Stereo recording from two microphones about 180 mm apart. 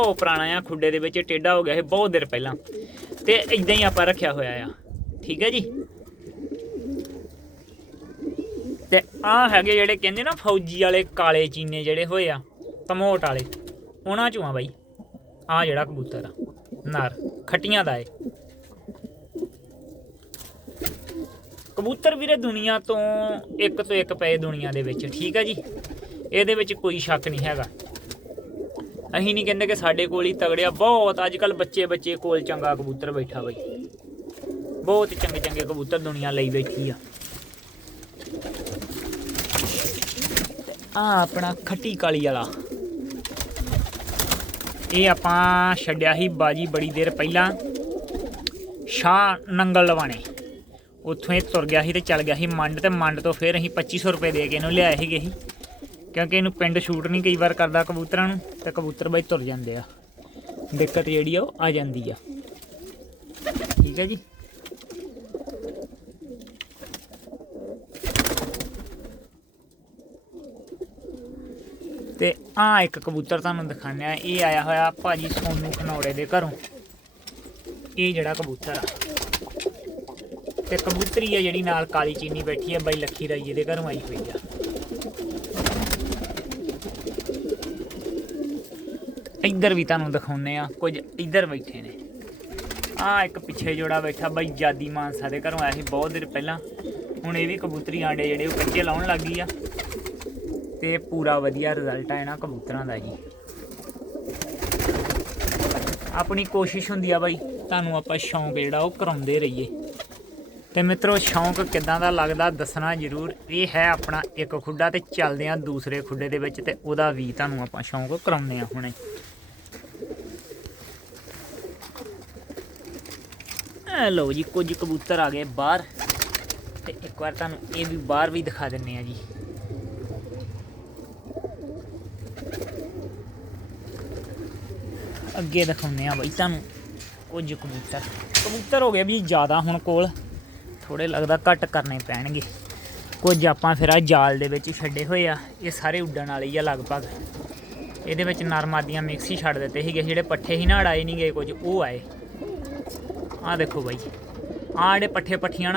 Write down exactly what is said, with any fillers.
ਬਹੁਤ ਪੁਰਾਣਾ ਆ, ਖੁੱਡੇ ਦੇ ਵਿੱਚ ਟੇਢਾ ਹੋ ਗਿਆ ਸੀ ਬਹੁਤ ਦੇਰ ਪਹਿਲਾਂ, ਤੇ ਇਦਾਂ ਹੀ ਆਪਾਂ ਰੱਖਿਆ ਹੋਇਆ ਆ। ਠੀਕ ਹੈ ਜੀ। ਤੇ ਆਹ ਹੈਗੇ ਜਿਹੜੇ ਕਹਿੰਦੇ ਨਾ ਫੌਜੀ ਵਾਲੇ ਕਾਲੇ ਚੀਨੇ ਜਿਹੜੇ ਹੋਏ ਆ ਧਮੋਟ ਵਾਲੇ, ਉਹਨਾਂ ਚੋਂ ਆ ਬਾਈ ਆਹ ਜਿਹੜਾ ਕਬੂਤਰ ਆ ਨਰ ਖੱਟੀਆਂ ਦਾ ਏ। ਕਬੂਤਰ ਵੀਰੇ ਦੁਨੀਆ ਤੋਂ ਇੱਕ ਤੋਂ ਇੱਕ ਪਏ ਦੁਨੀਆ ਦੇ ਵਿੱਚ। ਠੀਕ ਹੈ ਜੀ, ਇਹਦੇ ਵਿੱਚ ਕੋਈ ਸ਼ੱਕ ਨਹੀਂ ਹੈਗਾ। ਅਸੀਂ ਨਹੀਂ ਕਹਿੰਦੇ ਕਿ ਸਾਡੇ ਕੋਲ ਹੀ ਤਗੜਿਆ, ਬਹੁਤ ਅੱਜ ਕੱਲ੍ਹ ਬੱਚੇ ਬੱਚੇ ਕੋਲ ਚੰਗਾ ਕਬੂਤਰ ਬੈਠਾ ਬਈ, ਬਹੁਤ ਚੰਗੇ ਚੰਗੇ ਕਬੂਤਰ ਦੁਨੀਆ ਲਈ ਬੈਠੀ ਆ। ਆ ਆਪਣਾ ਖੱਟੀ ਕਾਲੀ ਵਾਲਾ, ਇਹ ਆਪਾਂ ਛੱਡਿਆ ਸੀ ਬਾਜੀ ਬੜੀ ਦੇਰ ਪਹਿਲਾਂ ਸ਼ਾਹ ਨੰਗਲ ਲਵਾਣੇ, ਉੱਥੋਂ ਇਹ ਤੁਰ ਗਿਆ ਸੀ ਤੇ ਚੱਲ ਗਿਆ ਸੀ ਮੰਡ, ਤੇ ਮੰਡ ਤੋਂ ਫਿਰ ਅਸੀਂ ਪੱਚੀ ਸੌ ਰੁਪਏ ਦੇ ਕੇ ਇਹਨੂੰ ਲਿਆਏ ਸੀਗੇ ਸੀ, ਕਿਉਂਕਿ ਇਹਨੂੰ ਪਿੰਡ ਸ਼ੂਟ ਨਹੀਂ ਕਈ ਵਾਰ ਕਰਦਾ ਕਬੂਤਰਾਂ ਨੂੰ, ਤੇ ਕਬੂਤਰ ਬਾਈ ਤੁਰ ਜਾਂਦੇ ਆ, ਦਿੱਕਤ ਜਿਹੜੀ ਆ ਉਹ ਆ ਜਾਂਦੀ ਆ। ਠੀਕ ਹੈ ਜੀ। ਤੇ ਆਹ ਇੱਕ ਕਬੂਤਰ ਤੁਹਾਨੂੰ ਦਿਖਾਉਂਦੇ ਆ, ਇਹ ਆਇਆ ਹੋਇਆ ਭਾਜੀ ਸੋਨੂ ਖਨੌੜੇ ਦੇ ਘਰੋਂ। ਇਹ ਜਿਹੜਾ ਕਬੂਤਰ ਆ ਤੇ ਕਬੂਤਰੀ ਆ ਜਿਹੜੀ ਨਾਲ ਕਾਲੀ ਚੀਨੀ ਬੈਠੀ ਆ ਬਾਈ ਲੱਖੀ ਰਾਈਏ ਦੇ ਘਰੋਂ ਆਈ ਹੋਈ ਆ। ਇੱਧਰ ਵੀ ਤੁਹਾਨੂੰ ਦਿਖਾਉਂਦੇ ਆ ਕੁਝ, ਇੱਧਰ ਬੈਠੇ ਨੇ। ਆਹ ਇੱਕ ਪਿੱਛੇ ਜੋੜਾ ਬੈਠਾ ਬਾਈ ਜਾਦੀ ਮਾਨਸਾ ਦੇ ਘਰੋਂ ਆਇਆ ਸੀ ਬਹੁਤ ਦੇਰ ਪਹਿਲਾਂ, ਹੁਣ ਇਹ ਵੀ ਕਬੂਤਰੀ ਆਂਡੇ ਜਿਹੜੇ ਉਹ ਕੱਚੇ ਲਾਉਣ ਲੱਗ ਗਈ ਆ, ਤੇ ਪੂਰਾ ਵਧੀਆ ਰਿਜ਼ਲਟ ਆ ਇਹਨਾਂ ਕਬੂਤਰਾਂ ਦਾ ਜੀ। ਆਪਣੀ ਕੋਸ਼ਿਸ਼ ਹੁੰਦੀ ਆ ਬਾਈ ਤੁਹਾਨੂੰ ਆਪਾਂ ਸ਼ੌਂਕ ਜਿਹੜਾ ਉਹ ਕਰਾਉਂਦੇ ਰਹੀਏ। ਤੇ ਮਿੱਤਰੋ ਸ਼ੌਂਕ ਕਿੱਦਾਂ ਦਾ ਲੱਗਦਾ ਦੱਸਣਾ ਜ਼ਰੂਰ। ਇਹ ਹੈ ਆਪਣਾ ਇੱਕ ਖੁੱਡਾ, ਤੇ ਚੱਲਦੇ ਆ ਦੂਸਰੇ ਖੁੱਡੇ ਦੇ ਵਿੱਚ, ਤੇ ਉਹਦਾ ਵੀ ਤੁਹਾਨੂੰ ਆਪਾਂ ਸ਼ੌਂਕ ਕਰਾਉਂਦੇ ਆ ਹੁਣੇ। ਲਓ ਜੀ ਕੁਝ ਕਬੂਤਰ ਆ ਗਏ ਬਾਹਰ, ਤੇ ਇੱਕ ਵਾਰ ਤੁਹਾਨੂੰ ਇਹ ਵੀ ਬਾਹਰ ਵੀ ਦਿਖਾ ਦਿੰਦੇ ਆ ਜੀ। ਅੱਗੇ ਦਿਖਾਉਂਦੇ ਆ ਬਾਈ ਤੁਹਾਨੂੰ ਕੁਝ ਕਬੂਤਰ। ਕਬੂਤਰ ਹੋ ਗਏ ਵੀ ਜ਼ਿਆਦਾ ਹੁਣ ਕੋਲ, ਥੋੜ੍ਹੇ ਲੱਗਦਾ ਘੱਟ ਕਰਨੇ ਪੈਣਗੇ। ਕੁਝ ਆਪਾਂ ਫਿਰ ਆ ਜਾਲ ਦੇ ਵਿੱਚ ਛੱਡੇ ਹੋਏ ਆ, ਇਹ ਸਾਰੇ ਉੱਡਣ ਵਾਲੇ ਹੀ ਆ ਲਗਭਗ। ਇਹਦੇ ਵਿੱਚ ਨਰਮਾਦੀਆਂ ਮਿਕਸ ਹੀ ਛੱਡ ਦਿੱਤੇ ਸੀਗੇ, ਜਿਹੜੇ ਪੱਠੇ ਹੀ ਨਾ ਅੜਾਏ ਨਹੀਂ ਗਏ ਕੁਝ ਉਹ ਆਏ। ਆਹ ਦੇਖੋ ਬਾਈ, ਆਹ ਜਿਹੜੇ ਪੱਠੇ ਪੱਠੀਆਂ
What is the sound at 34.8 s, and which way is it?
Speech, 5° right (ahead or behind).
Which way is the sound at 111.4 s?
Centre (ahead or behind).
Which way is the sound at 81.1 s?
Centre (ahead or behind).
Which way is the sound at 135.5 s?
25° left (ahead or behind).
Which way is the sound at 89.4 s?
Centre (ahead or behind).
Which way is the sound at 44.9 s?
5° left (ahead or behind).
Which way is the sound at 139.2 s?
25° left (ahead or behind).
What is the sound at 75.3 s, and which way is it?
Speech, 40° left (ahead or behind).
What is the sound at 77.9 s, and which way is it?
Speech, centre (ahead or behind).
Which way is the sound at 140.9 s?
5° left (ahead or behind).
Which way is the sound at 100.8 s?
20° left (ahead or behind).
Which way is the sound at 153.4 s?
5° left (ahead or behind).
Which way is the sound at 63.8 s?
20° left (ahead or behind).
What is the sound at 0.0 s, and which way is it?
Speech, 5° left (ahead or behind).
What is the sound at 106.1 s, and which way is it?
Speech, 10° left (ahead or behind).